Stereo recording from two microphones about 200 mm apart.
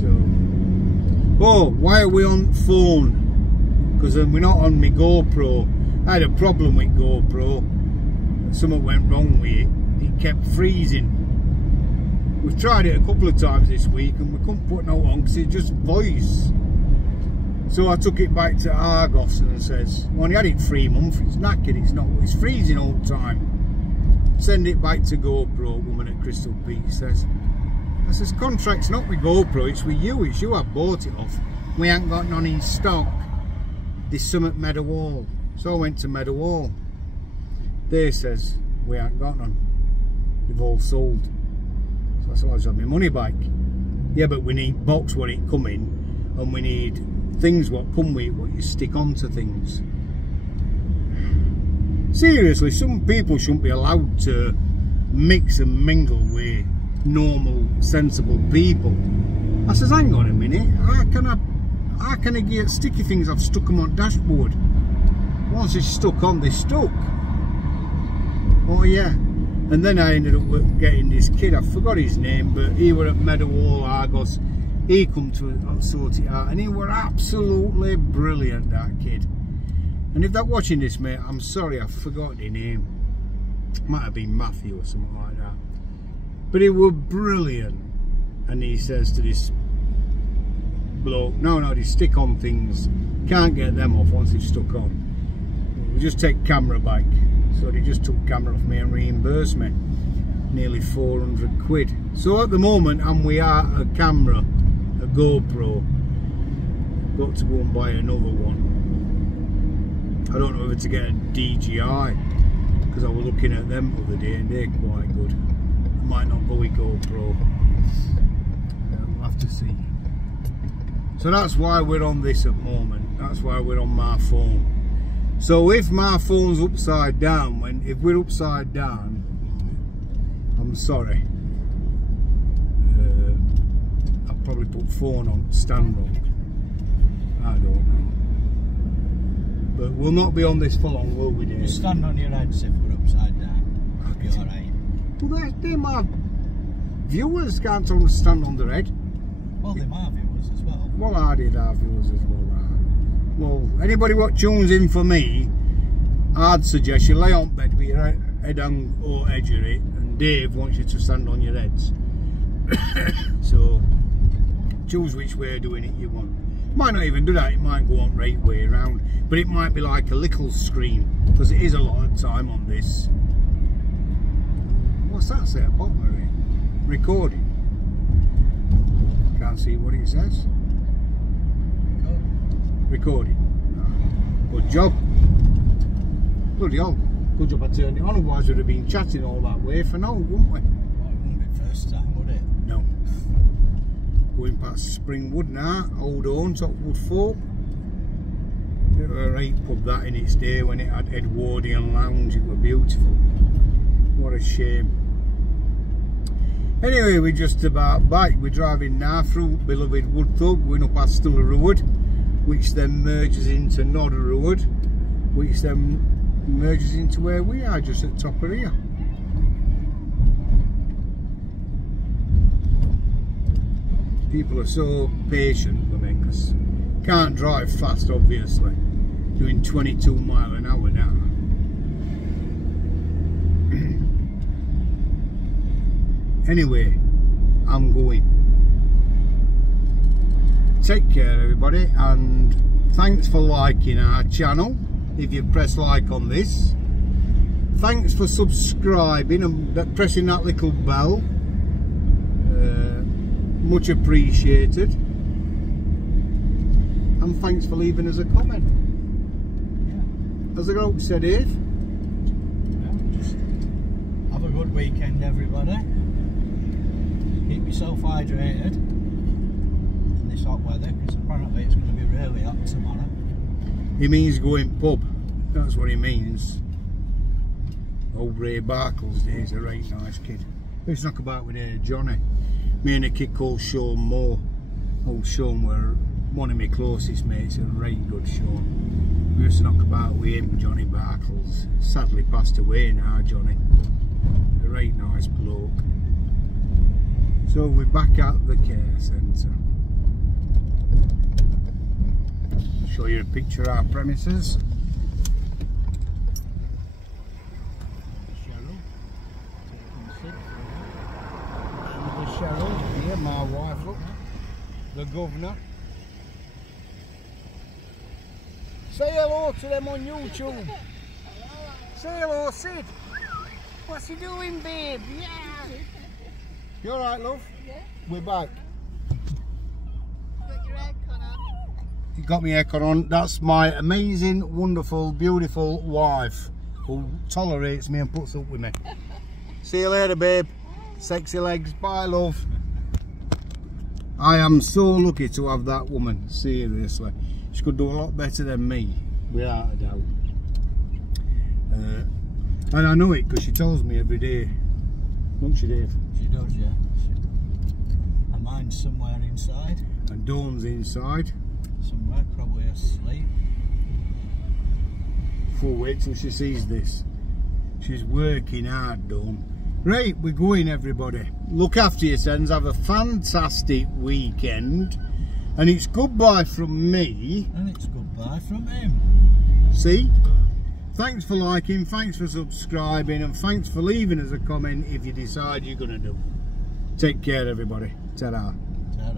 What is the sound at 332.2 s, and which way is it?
Speech, centre (ahead or behind).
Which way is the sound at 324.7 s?
5° right (ahead or behind).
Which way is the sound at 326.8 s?
40° left (ahead or behind).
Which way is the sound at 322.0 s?
15° left (ahead or behind).